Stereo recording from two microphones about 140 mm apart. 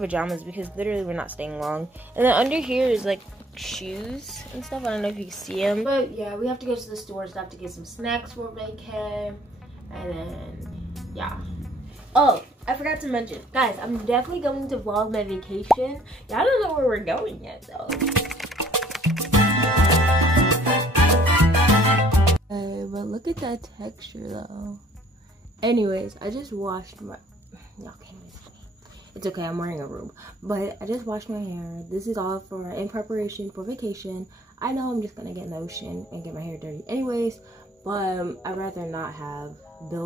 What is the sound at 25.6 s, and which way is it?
A woman's voice, 35° right (ahead or behind).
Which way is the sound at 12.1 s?
5° right (ahead or behind).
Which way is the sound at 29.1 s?
30° right (ahead or behind).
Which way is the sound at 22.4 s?
30° right (ahead or behind).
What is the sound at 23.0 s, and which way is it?
Speech, 30° right (ahead or behind).